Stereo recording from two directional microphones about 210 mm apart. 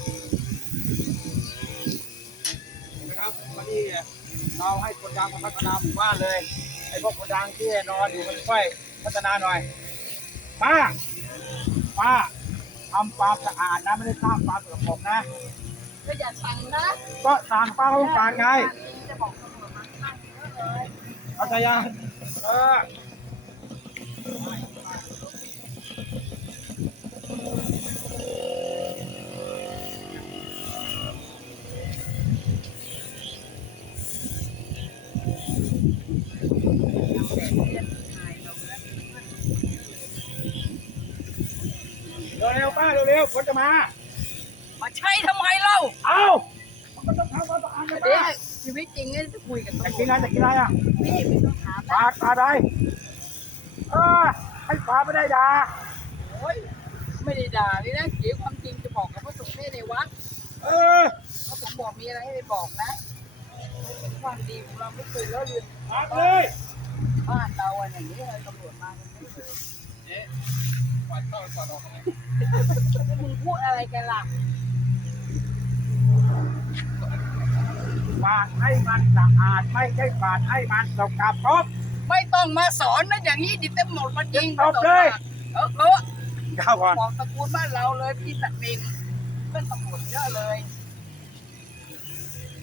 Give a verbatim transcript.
นะครับวันนี้เราให้คนดังมาพัฒนาหมู่บ้านเลยไอ้พวกคนดังที่นอนอยู่มันค่อยพัฒนาหน่อยป้าป้าทำความสะอาดนะไม่ได้สร้างความสกปรกนะก็อย่าสั่งนะก็สั่งป้าต้องการไงจะบอกตำรวจมาสั่งเลยเอาใจยังเออเร็วๆป้าเร็วๆคนจะมามาใช่ทำไมเล่าเอ้ามันต้องทำความสะอาดกันนะชีวิตจริงเนี่ยจะคุยกันแต่กินอะไรแต่กินอะไรอ่ะนี่ไม่ต้องถามปาดปาดอะไรเออให้ปาไม่ได้ด่าโอ้ยไม่ได้ด่าเลยนะเดี๋ยวความจริงจะบอกกับพระสงฆ์ในวัดเออพระสงฆ์บอกมีอะไรให้ไปบอกนะเป็นความดีของเราไม่เคยแล้วลืมปาดเลยบ้านเราอะไรอย่างนี้เลยตำรวจมาไม่เคยเอ๊ะปาดเข้าปาดออกมึงพูดอะไรกันล่ะปาดให้มันสะอาดไม่ใช่ปาดให้มันสกปรกไม่ต้องมาสอนนะอย่างนี้ดิเต็มหมดมันยิงตบเลยเออเออข้าวก่อนบอกตระกูลบ้านเราเลยพี่สักดินเป็นตำรวจเยอะเลย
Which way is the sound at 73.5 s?
10° right (ahead or behind).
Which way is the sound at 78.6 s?
10° right (ahead or behind).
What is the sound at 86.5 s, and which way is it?
Speech, 15° right (ahead or behind).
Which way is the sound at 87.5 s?
Centre (ahead or behind).